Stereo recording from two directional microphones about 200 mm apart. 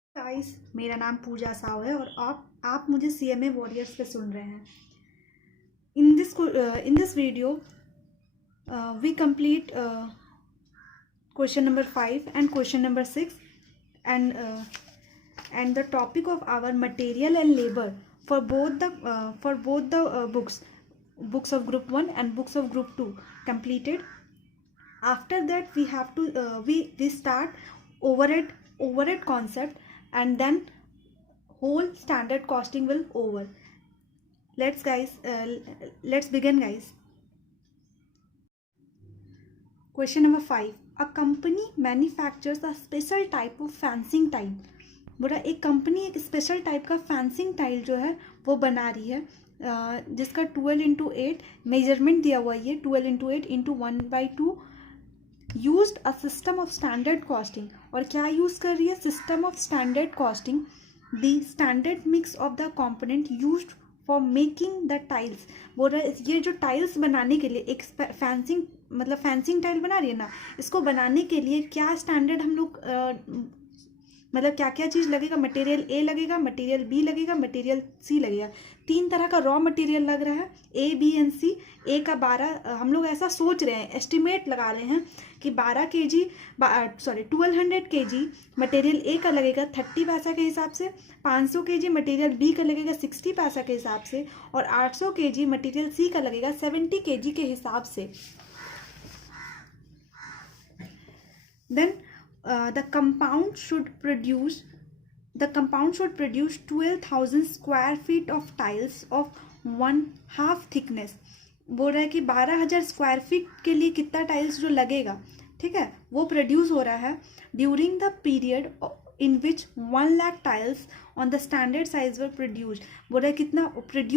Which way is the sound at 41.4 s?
35° left (ahead or behind).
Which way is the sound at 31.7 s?
30° left (ahead or behind).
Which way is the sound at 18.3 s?
35° left (ahead or behind).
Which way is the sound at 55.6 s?
30° left (ahead or behind).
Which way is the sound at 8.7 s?
30° left (ahead or behind).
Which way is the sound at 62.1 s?
35° left (ahead or behind).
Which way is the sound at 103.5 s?
45° left (ahead or behind).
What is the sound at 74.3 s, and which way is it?
Speech, 35° left (ahead or behind).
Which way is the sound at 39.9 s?
35° left (ahead or behind).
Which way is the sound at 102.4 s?
40° left (ahead or behind).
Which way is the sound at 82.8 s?
35° left (ahead or behind).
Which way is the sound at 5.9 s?
35° left (ahead or behind).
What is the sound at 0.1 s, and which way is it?
A woman's voice, 35° left (ahead or behind).